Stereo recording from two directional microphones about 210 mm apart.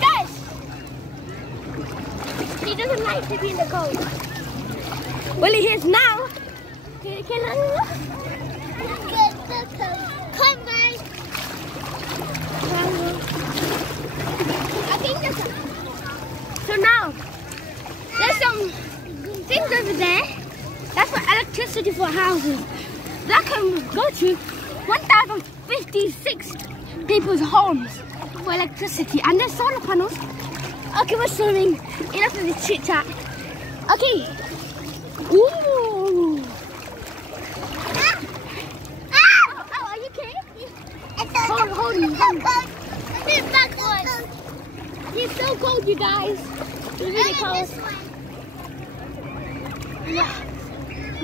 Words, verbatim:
Guys! He doesn't like to be in the cold. Well, he is now. Can, can I get the cold? Come on. I think there's a... So now, there's some things over there. That's for electricity for houses. That can go to one thousand fifty-six people's homes for electricity. And there's solar panels. Okay, we're swimming. Enough of this chit chat. Okay. Ooh. Ah. Ah. Oh, oh, are you okay? Hold, hold me. He's backwards. He's so cold, you guys. He's really cold. Yeah.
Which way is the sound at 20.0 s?
Centre (ahead or behind).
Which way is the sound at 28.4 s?
20° left (ahead or behind).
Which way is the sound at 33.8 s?
15° right (ahead or behind).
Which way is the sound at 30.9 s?
Centre (ahead or behind).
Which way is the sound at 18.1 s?
Centre (ahead or behind).